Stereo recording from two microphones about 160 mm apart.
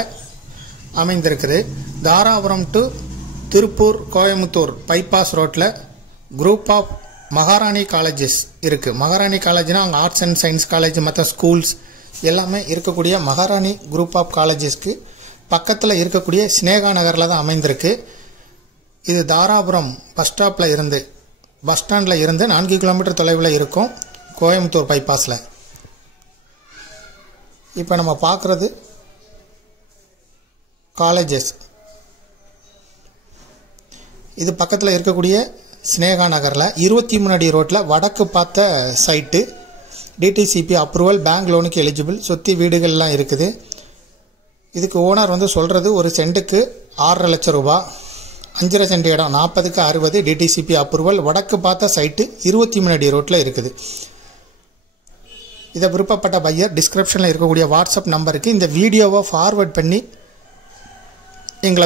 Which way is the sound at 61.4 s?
55° right (ahead or behind).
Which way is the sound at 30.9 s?
50° right (ahead or behind).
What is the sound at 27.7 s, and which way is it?
Speech, 45° right (ahead or behind).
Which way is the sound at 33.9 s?
50° right (ahead or behind).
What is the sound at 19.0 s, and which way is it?
A man's voice, 55° right (ahead or behind).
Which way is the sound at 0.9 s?
60° right (ahead or behind).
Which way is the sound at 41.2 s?
45° right (ahead or behind).